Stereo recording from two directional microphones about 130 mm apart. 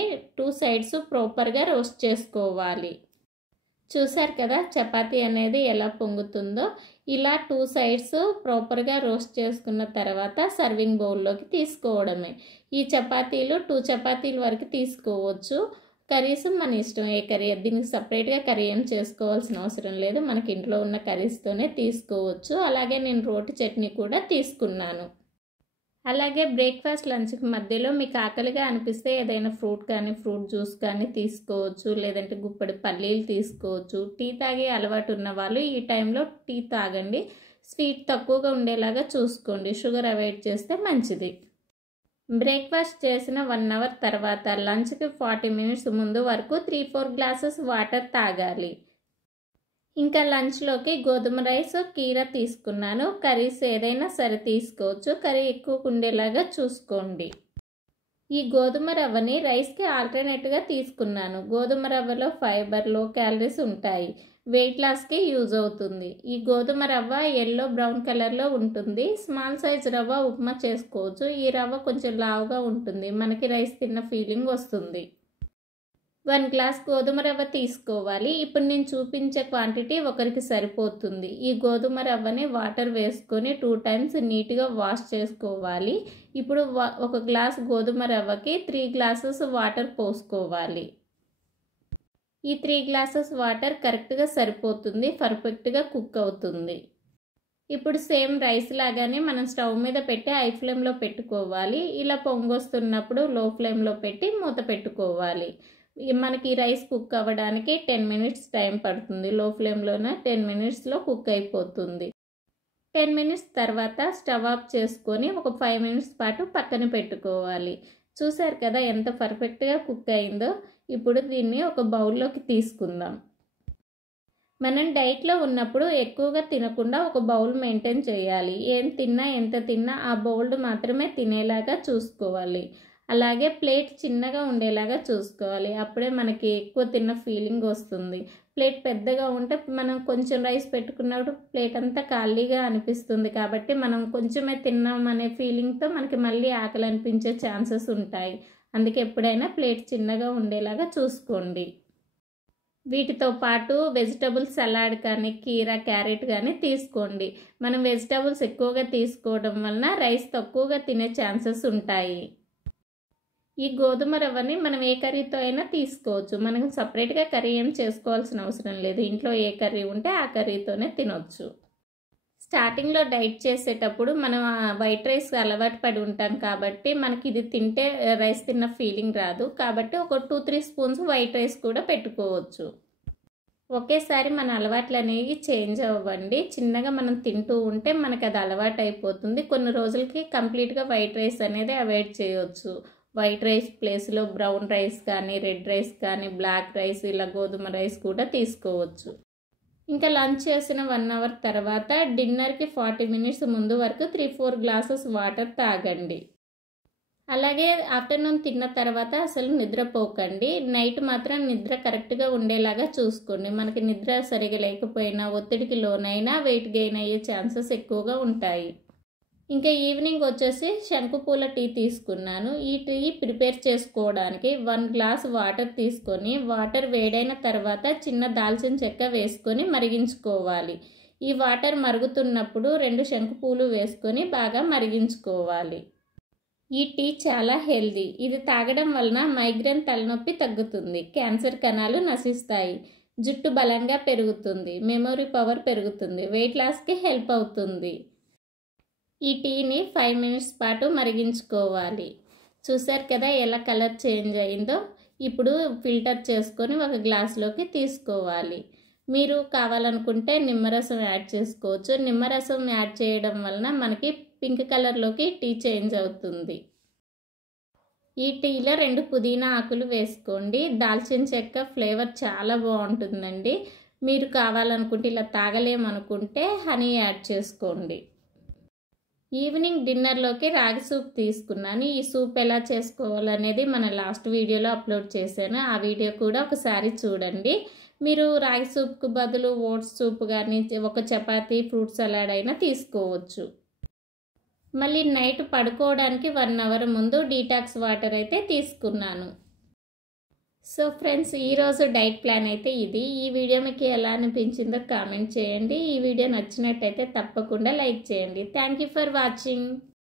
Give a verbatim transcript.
Two sides ప్రాపర్గా roast చేసుకోవాలి. చూసారు కదా చపాతీ అనేది ఎలా పొంగుతుందో. ఇలా టూ సైడ్స్ ప్రాపర్గా రోస్ట్ చేసుకున్న తర్వాత సర్వింగ్ బౌల్లోకి తీసుకోవడమే. ఈ చపాతీలు టూ చపాతీల వరకు తీసుకోవచ్చు. కర్రీస్ మన ఇష్టం, ఏ కర్రీ, దీనికి సపరేట్గా కర్రీ ఏం చేసుకోవాల్సిన అవసరం లేదు. మనకి ఇంట్లో ఉన్న కర్రీస్తోనే తీసుకోవచ్చు. అలాగే నేను రోటి చట్నీ కూడా తీసుకున్నాను. అలాగే బ్రేక్ఫాస్ట్ లంచ్కి మధ్యలో మీకు ఆకలిగా అనిపిస్తే ఏదైనా ఫ్రూట్ కానీ ఫ్రూట్ జ్యూస్ కానీ తీసుకోవచ్చు. లేదంటే గుప్పడి పల్లీలు తీసుకోవచ్చు. టీ తాగే అలవాటు ఉన్న వాళ్ళు ఈ టైంలో టీ తాగండి. స్వీట్ తక్కువగా ఉండేలాగా చూసుకోండి. షుగర్ అవాయిడ్ చేస్తే మంచిది. బ్రేక్ఫాస్ట్ చేసిన వన్ అవర్ తర్వాత లంచ్కి ఫార్టీ మినిట్స్ ముందు వరకు త్రీ ఫోర్ గ్లాసెస్ వాటర్ తాగాలి. ఇంకా లంచ్లోకి గోధుమ రైస్, కీర తీసుకున్నాను. కర్రీస్ ఏదైనా సరే తీసుకోవచ్చు. కర్రీ ఎక్కువ ఉండేలాగా చూసుకోండి. ఈ గోధుమ రవ్వని రైస్కి ఆల్టర్నేట్గా తీసుకున్నాను. గోధుమ రవ్వలో ఫైబర్, లో క్యాలరీస్ ఉంటాయి. వెయిట్ లాస్కి యూజ్ అవుతుంది. ఈ గోధుమ రవ్వ ఎల్లో బ్రౌన్ కలర్లో ఉంటుంది. స్మాల్ సైజ్ రవ్వ ఉప్మా చేసుకోవచ్చు. ఈ రవ్వ కొంచెం లావుగా ఉంటుంది. మనకి రైస్ తిన్న ఫీలింగ్ వస్తుంది. వన్ గ్లాస్ గోధుమ రవ్వ తీసుకోవాలి. ఇప్పుడు నేను చూపించే క్వాంటిటీ ఒకరికి సరిపోతుంది. ఈ గోధుమ రవ్వని వాటర్ వేసుకొని టూ టైమ్స్ నీట్గా వాష్ చేసుకోవాలి. ఇప్పుడు ఒక గ్లాస్ గోధుమ రవ్వకి త్రీ గ్లాసెస్ వాటర్ పోసుకోవాలి. ఈ త్రీ గ్లాసెస్ వాటర్ కరెక్ట్గా సరిపోతుంది. పర్ఫెక్ట్గా కుక్ అవుతుంది. ఇప్పుడు సేమ్ రైస్ లాగానే మనం స్టవ్ మీద పెట్టి హై ఫ్లేమ్లో పెట్టుకోవాలి. ఇలా పొంగొస్తున్నప్పుడు లో ఫ్లేమ్లో పెట్టి మూత పెట్టుకోవాలి. మనకి రైస్ కుక్ అవ్వడానికి టెన్ మినిట్స్ టైం పడుతుంది. లో ఫ్లేమ్లోనే టెన్ మినిట్స్లో కుక్ అయిపోతుంది. టెన్ మినిట్స్ తర్వాత స్టవ్ ఆఫ్ చేసుకొని ఒక ఫైవ్ మినిట్స్ పాటు పక్కన పెట్టుకోవాలి. చూసారు కదా ఎంత పర్ఫెక్ట్గా కుక్ అయిందో. ఇప్పుడు దీన్ని ఒక బౌల్లోకి తీసుకుందాం. మనం డైట్లో ఉన్నప్పుడు ఎక్కువగా తినకుండా ఒక బౌల్ మెయింటైన్ చేయాలి. ఏం తిన్నా ఎంత తిన్నా ఆ బౌల్ మాత్రమే తినేలాగా చూసుకోవాలి. అలాగే ప్లేట్ చిన్నగా ఉండేలాగా చూసుకోవాలి. అప్పుడే మనకి ఎక్కువ తిన్న ఫీలింగ్ వస్తుంది. ప్లేట్ పెద్దగా ఉంటే మనం కొంచెం రైస్ పెట్టుకున్నప్పుడు ప్లేట్ అంతా ఖాళీగా అనిపిస్తుంది. కాబట్టి మనం కొంచెమే తిన్నాం అనే ఫీలింగ్తో మనకి మళ్ళీ ఆకలి అనిపించే ఛాన్సెస్ ఉంటాయి. అందుకే ఎప్పుడైనా ప్లేట్ చిన్నగా ఉండేలాగా చూసుకోండి. వీటితో పాటు వెజిటబుల్ సలాడ్ కానీ కీర, క్యారెట్ కానీ తీసుకోండి. మనం వెజిటబుల్స్ ఎక్కువగా తీసుకోవడం వలన రైస్ తక్కువగా తినే ఛాన్సెస్ ఉంటాయి. ఈ గోధుమ రవ్వని మనం ఏ కర్రీతో అయినా తీసుకోవచ్చు. మనం సపరేట్గా కర్రీ ఏం చేసుకోవాల్సిన అవసరం లేదు. ఇంట్లో ఏ కర్రీ ఉంటే ఆ కర్రీతోనే తినొచ్చు. స్టార్టింగ్లో డైట్ చేసేటప్పుడు మనం వైట్ రైస్ అలవాటు పడి ఉంటాం కాబట్టి మనకి ఇది తింటే రైస్ తిన్న ఫీలింగ్ రాదు. కాబట్టి ఒక two three spoons white rice కూడా పెట్టుకోవచ్చు. ఒకేసారి మన అలవాట్లు అనేవి చేంజ్ అవ్వండి. చిన్నగా మనం తింటూ ఉంటే మనకు అది అలవాటు అయిపోతుంది. కొన్ని రోజులకి కంప్లీట్గా వైట్ రైస్ అనేది అవాయిడ్ చేయవచ్చు. వైట్ రైస్ ప్లేస్లో బ్రౌన్ రైస్ కానీ, రెడ్ రైస్ కానీ, బ్లాక్ రైస్, ఇలా గోధుమ రైస్ కూడా తీసుకోవచ్చు. ఇంకా లంచ్ చేసిన వన్ అవర్ తర్వాత డిన్నర్కి ఫార్టీ మినిట్స్ ముందు వరకు త్రీ ఫోర్ గ్లాసెస్ వాటర్ తాగండి. అలాగే ఆఫ్టర్నూన్ తిన్న తర్వాత అసలు నిద్రపోకండి. నైట్ మాత్రం నిద్ర కరెక్ట్గా ఉండేలాగా చూసుకోండి. మనకి నిద్ర సరిగా లేకపోయినా, ఒత్తిడికి లోనైనా వెయిట్ గెయిన్ అయ్యే ఛాన్సెస్ ఎక్కువగా ఉంటాయి. ఇంకా ఈవినింగ్ వచ్చేసి శంకుపూల టీ తీసుకున్నాను. ఈ టీ ప్రిపేర్ చేసుకోవడానికి వన్ గ్లాస్ వాటర్ తీసుకొని, వాటర్ వేడైన తర్వాత చిన్న దాల్చిన చెక్క వేసుకొని మరిగించుకోవాలి. ఈ వాటర్ మరుగుతున్నప్పుడు రెండు శంకుపూలు వేసుకొని బాగా మరిగించుకోవాలి. ఈ టీ చాలా హెల్దీ. ఇది తాగడం వలన మైగ్రేన్ తలనొప్పి తగ్గుతుంది, క్యాన్సర్ కణాలు నశిస్తాయి, జుట్టు బలంగా పెరుగుతుంది, మెమొరీ పవర్ పెరుగుతుంది, వెయిట్ లాస్కి హెల్ప్ అవుతుంది. ఈ టీని ఫైవ్ మినిట్స్ పాటు మరిగించుకోవాలి. చూసారు కదా ఎలా కలర్ చేంజ్ అయిందో. ఇప్పుడు ఫిల్టర్ చేసుకొని ఒక గ్లాస్లోకి తీసుకోవాలి. మీరు కావాలనుకుంటే నిమ్మరసం యాడ్ చేసుకోవచ్చు. నిమ్మరసం యాడ్ చేయడం వలన మనకి పింక్ కలర్లోకి టీ చేంజ్ అవుతుంది. ఈ టీలో రెండు పుదీనా ఆకులు వేసుకోండి. దాల్చిన చెక్క ఫ్లేవర్ చాలా బాగుంటుందండి. మీరు కావాలనుకుంటే, ఇలా తాగలేమనుకుంటే హనీ యాడ్ చేసుకోండి. ఈవినింగ్ డిన్నర్లోకి రాగి సూప్ తీసుకున్నాను. ఈ సూప్ ఎలా చేసుకోవాలనేది మన లాస్ట్ వీడియోలో అప్లోడ్ చేశాను. ఆ వీడియో కూడా ఒకసారి చూడండి. మీరు రాగి సూప్కు బదులు ఓట్స్ సూప్ కానీ, ఒక చపాతీ, ఫ్రూట్ సలాడ్ అయినా తీసుకోవచ్చు. మళ్ళీ నైట్ పడుకోవడానికి వన్ అవర్ ముందు డీటాక్స్ వాటర్ అయితే తీసుకున్నాను. సో ఫ్రెండ్స్, ఈరోజు డైట్ ప్లాన్ అయితే ఇది. ఈ వీడియో మీకు ఎలా అనిపించిందో కామెంట్ చేయండి. ఈ వీడియో నచ్చినట్టయితే తప్పకుండా లైక్ చేయండి. Thank you for watching.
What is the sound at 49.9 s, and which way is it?
A woman's voice, 25° right (ahead or behind).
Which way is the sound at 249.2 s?
30° right (ahead or behind).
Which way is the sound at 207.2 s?
30° right (ahead or behind).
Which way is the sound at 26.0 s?
25° right (ahead or behind).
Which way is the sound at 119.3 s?
30° right (ahead or behind).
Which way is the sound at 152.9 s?
20° right (ahead or behind).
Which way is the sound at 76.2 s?
20° right (ahead or behind).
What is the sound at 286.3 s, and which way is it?
A woman's voice, 30° right (ahead or behind).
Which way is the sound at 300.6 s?
30° right (ahead or behind).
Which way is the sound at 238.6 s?
35° right (ahead or behind).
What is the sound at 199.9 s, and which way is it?
A woman's voice, 30° right (ahead or behind).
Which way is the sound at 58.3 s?
25° right (ahead or behind).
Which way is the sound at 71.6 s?
25° right (ahead or behind).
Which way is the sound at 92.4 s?
20° right (ahead or behind).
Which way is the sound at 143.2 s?
20° right (ahead or behind).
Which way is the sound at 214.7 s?
30° right (ahead or behind).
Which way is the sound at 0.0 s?
35° right (ahead or behind).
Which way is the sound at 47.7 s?
25° right (ahead or behind).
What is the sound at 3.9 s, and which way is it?
A woman's voice, 35° right (ahead or behind).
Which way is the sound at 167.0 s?
20° right (ahead or behind).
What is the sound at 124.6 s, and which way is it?
A woman's voice, 25° right (ahead or behind).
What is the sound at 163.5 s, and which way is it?
A woman's voice, 20° right (ahead or behind).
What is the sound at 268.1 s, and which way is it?
A woman's voice, 30° right (ahead or behind).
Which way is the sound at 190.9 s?
20° right (ahead or behind).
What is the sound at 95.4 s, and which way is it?
A woman's voice, 25° right (ahead or behind).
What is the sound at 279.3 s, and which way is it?
A woman's voice, 30° right (ahead or behind).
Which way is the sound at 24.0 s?
35° right (ahead or behind).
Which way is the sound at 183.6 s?
25° right (ahead or behind).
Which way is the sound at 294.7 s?
30° right (ahead or behind).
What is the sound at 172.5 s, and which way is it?
A woman's voice, 20° right (ahead or behind).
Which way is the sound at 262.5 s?
30° right (ahead or behind).